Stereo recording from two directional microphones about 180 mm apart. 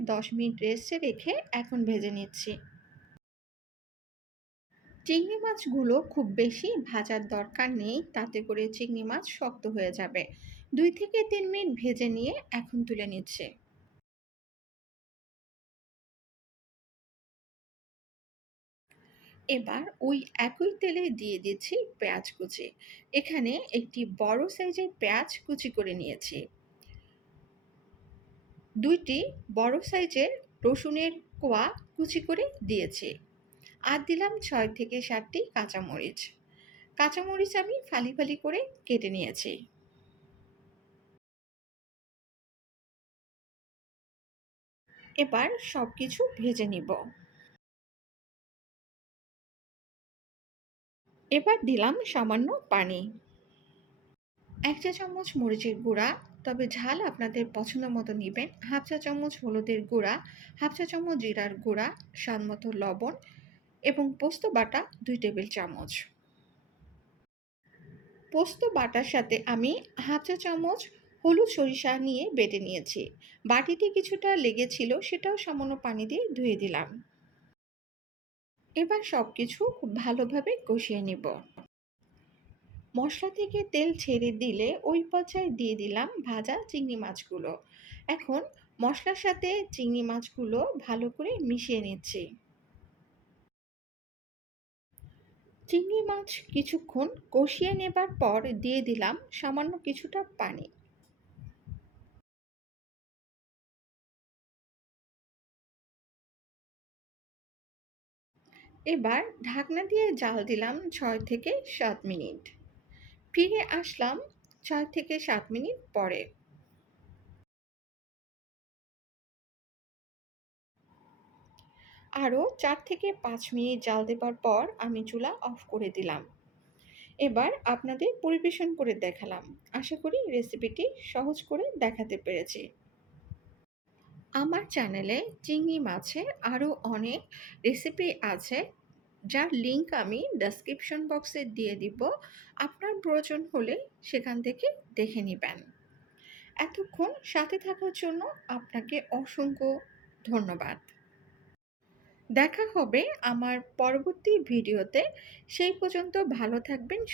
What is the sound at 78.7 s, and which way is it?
A woman's voice, 50° right (ahead or behind).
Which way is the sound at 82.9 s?
45° right (ahead or behind).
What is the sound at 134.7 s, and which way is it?
A woman's voice, 50° right (ahead or behind).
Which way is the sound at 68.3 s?
45° right (ahead or behind).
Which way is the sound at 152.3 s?
50° right (ahead or behind).